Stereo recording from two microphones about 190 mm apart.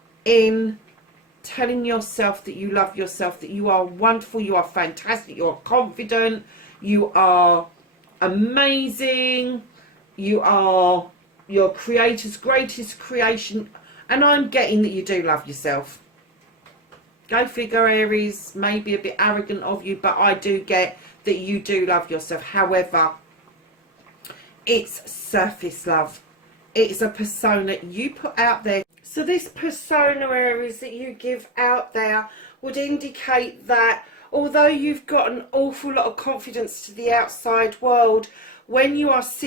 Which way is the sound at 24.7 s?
50° left (ahead or behind).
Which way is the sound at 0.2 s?
50° left (ahead or behind).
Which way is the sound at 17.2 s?
55° left (ahead or behind).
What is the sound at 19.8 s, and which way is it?
Speech, 50° left (ahead or behind).